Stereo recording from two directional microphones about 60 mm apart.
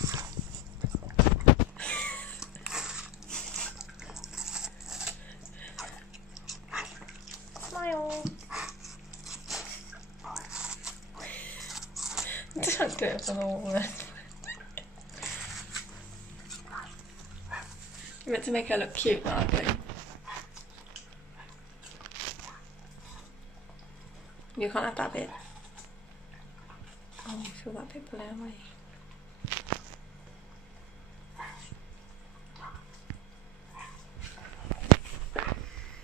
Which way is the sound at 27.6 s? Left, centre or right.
Centre.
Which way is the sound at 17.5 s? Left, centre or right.
Centre.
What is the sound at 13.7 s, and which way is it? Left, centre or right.
Dog, left.